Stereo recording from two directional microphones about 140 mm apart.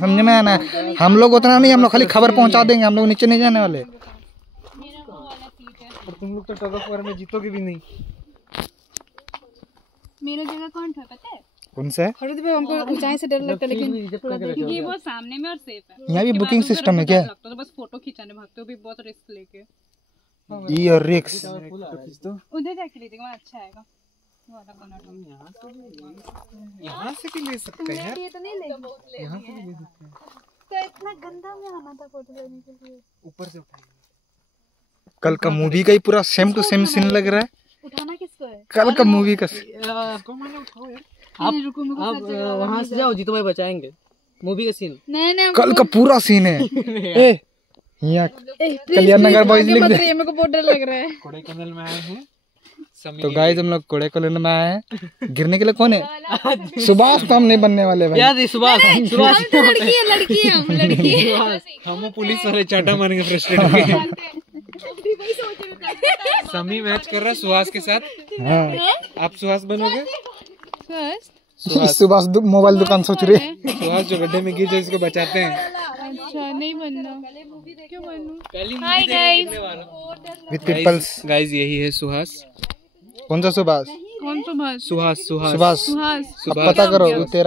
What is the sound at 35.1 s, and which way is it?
Speech, centre (ahead or behind).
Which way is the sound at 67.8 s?
75° right (ahead or behind).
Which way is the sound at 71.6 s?
45° right (ahead or behind).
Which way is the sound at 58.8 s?
70° right (ahead or behind).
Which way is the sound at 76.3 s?
45° right (ahead or behind).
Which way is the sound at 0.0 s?
20° right (ahead or behind).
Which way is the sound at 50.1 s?
65° left (ahead or behind).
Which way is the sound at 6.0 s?
35° left (ahead or behind).